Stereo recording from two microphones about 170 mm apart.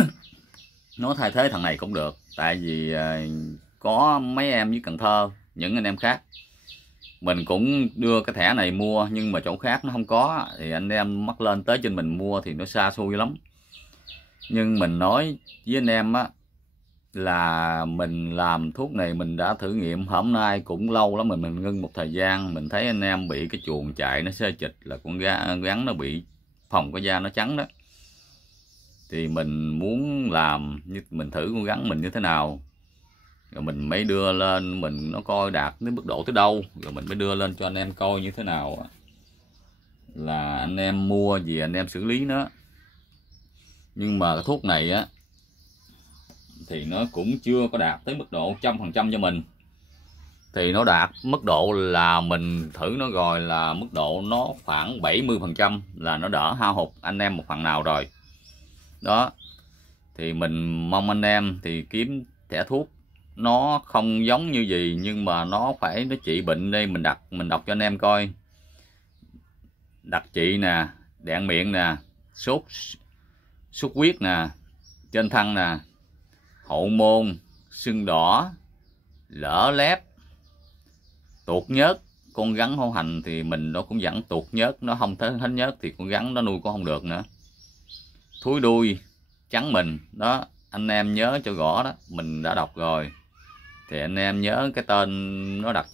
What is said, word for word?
nó thay thế thằng này cũng được, tại vì có mấy em với Cần Thơ, những anh em khác mình cũng đưa cái thẻ này mua, nhưng mà chỗ khác nó không có thì anh em mắc lên tới trên mình mua thì nó xa xôi lắm. Nhưng mình nói với anh em á, là mình làm thuốc này mình đã thử nghiệm hôm nay cũng lâu lắm, mình mình ngưng một thời gian, mình thấy anh em bị cái chuồng chạy nó xê chịch, là con rắn nó bị phòng cái da nó trắng đó, thì mình muốn làm như mình thử con rắn mình như thế nào, rồi mình mới đưa lên mình nó coi đạt đến mức độ tới đâu, rồi mình mới đưa lên cho anh em coi như thế nào, là anh em mua gì anh em xử lý nó. Nhưng mà cái thuốc này á thì nó cũng chưa có đạt tới mức độ trăm phần trăm cho mình, thì nó đạt mức độ là mình thử nó rồi, là mức độ nó khoảng bảy mươi phần trăm là nó đỡ hao hụt anh em một phần nào rồi đó. Thì mình mong anh em thì kiếm thẻ thuốc nó không giống như gì, nhưng mà nó phải nó trị bệnh. Đây mình đặt mình đọc cho anh em coi: đặc trị nè, đạn miệng nè, sốt xuất huyết nè, trên thân nè, hậu môn, sưng đỏ, lở lép, tuột nhớt. Con rắn hổ hành thì mình nó cũng dẫn tuột nhớt, nó không thấy hết nhớt thì con rắn nó nuôi cũng không được nữa. Thúi đuôi, trắng mình đó, anh em nhớ cho rõ đó, mình đã đọc rồi thì anh em nhớ cái tên nó đặc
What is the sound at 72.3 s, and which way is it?
Speech, 10° left (ahead or behind).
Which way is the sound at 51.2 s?
5° left (ahead or behind).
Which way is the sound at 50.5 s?
25° left (ahead or behind).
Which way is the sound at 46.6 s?
40° left (ahead or behind).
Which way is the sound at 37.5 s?
30° left (ahead or behind).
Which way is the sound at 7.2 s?
10° left (ahead or behind).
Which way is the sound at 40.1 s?
35° left (ahead or behind).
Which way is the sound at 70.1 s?
10° left (ahead or behind).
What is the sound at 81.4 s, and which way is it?
Speech, 10° left (ahead or behind).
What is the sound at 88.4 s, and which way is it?
Speech, 10° left (ahead or behind).